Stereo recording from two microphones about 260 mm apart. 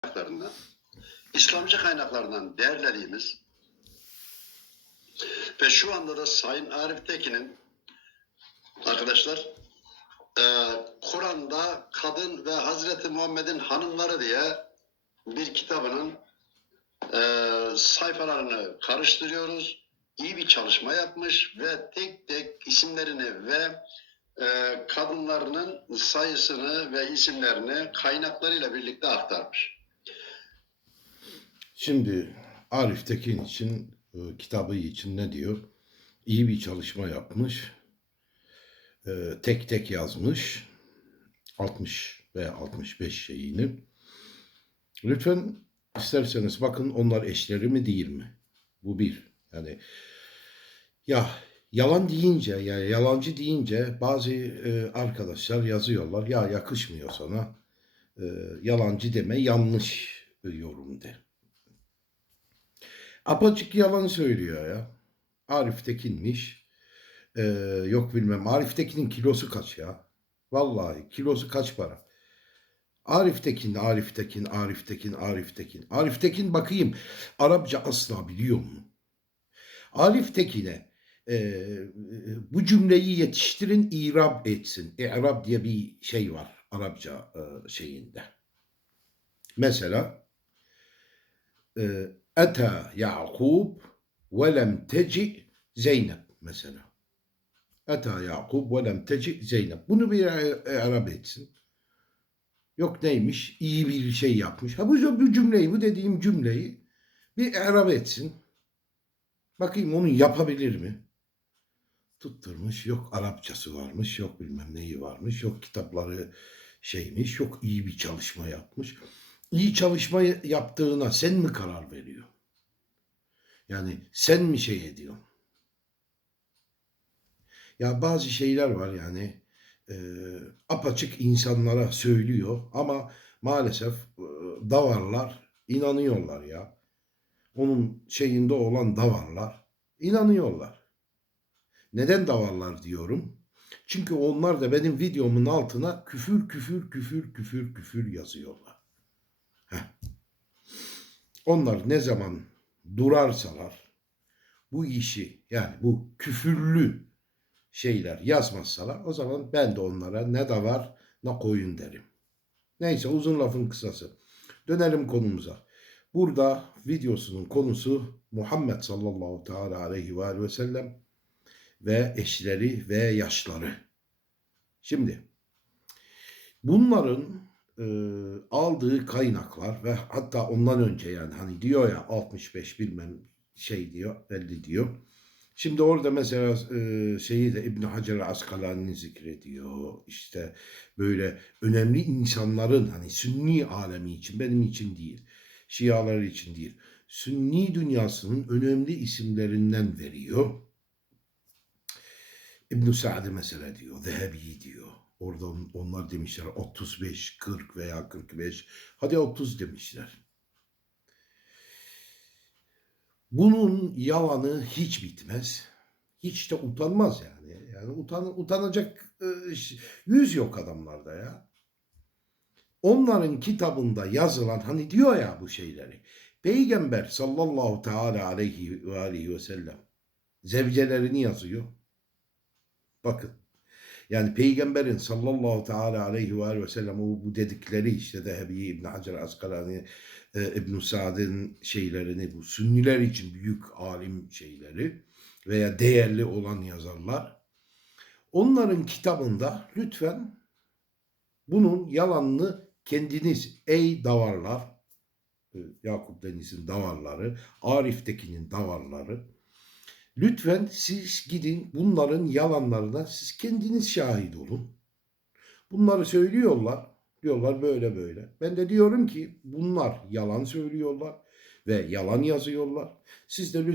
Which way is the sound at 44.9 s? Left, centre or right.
Centre.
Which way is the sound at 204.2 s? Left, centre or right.
Centre.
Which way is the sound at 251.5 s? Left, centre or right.
Centre.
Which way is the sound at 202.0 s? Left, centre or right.
Centre.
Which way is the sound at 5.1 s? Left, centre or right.
Left.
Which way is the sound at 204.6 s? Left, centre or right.
Centre.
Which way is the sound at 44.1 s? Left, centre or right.
Centre.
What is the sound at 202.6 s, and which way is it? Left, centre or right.
Speech, centre.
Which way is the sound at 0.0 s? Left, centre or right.
Left.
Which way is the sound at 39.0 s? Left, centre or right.
Centre.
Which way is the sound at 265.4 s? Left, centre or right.
Centre.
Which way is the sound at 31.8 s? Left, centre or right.
Centre.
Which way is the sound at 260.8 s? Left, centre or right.
Centre.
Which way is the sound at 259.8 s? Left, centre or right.
Centre.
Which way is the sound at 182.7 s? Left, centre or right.
Centre.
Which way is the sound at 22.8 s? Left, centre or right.
Left.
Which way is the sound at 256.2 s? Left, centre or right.
Centre.